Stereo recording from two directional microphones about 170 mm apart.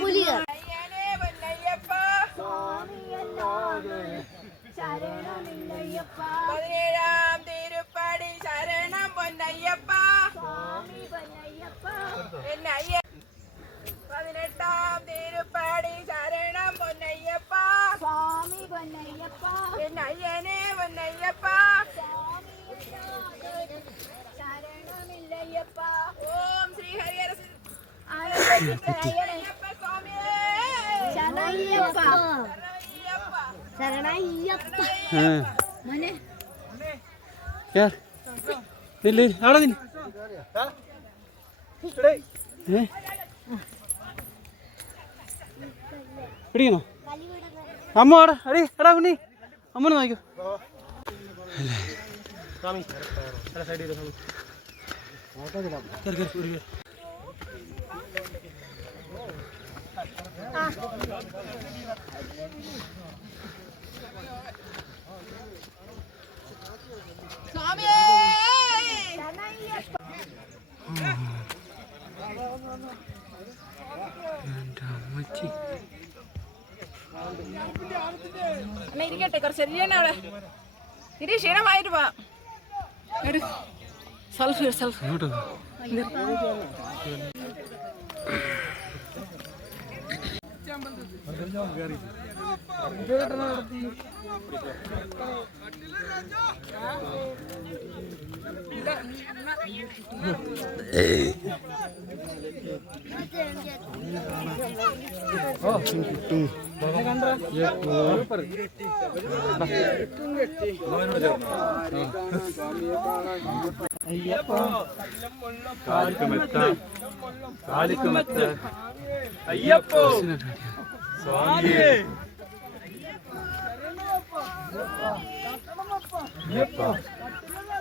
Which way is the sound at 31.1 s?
40° left (ahead or behind).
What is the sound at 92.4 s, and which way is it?
Speech, 90° left.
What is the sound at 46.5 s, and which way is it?
Speech, 45° left (ahead or behind).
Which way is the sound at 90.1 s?
75° right (ahead or behind).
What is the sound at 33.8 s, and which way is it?
A child's voice, 60° left (ahead or behind).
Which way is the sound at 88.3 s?
5° right (ahead or behind).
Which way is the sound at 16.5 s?
40° left (ahead or behind).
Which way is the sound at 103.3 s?
50° left (ahead or behind).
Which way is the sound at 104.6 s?
65° left (ahead or behind).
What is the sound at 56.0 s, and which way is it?
Speech, 30° left (ahead or behind).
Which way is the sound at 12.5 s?
20° right (ahead or behind).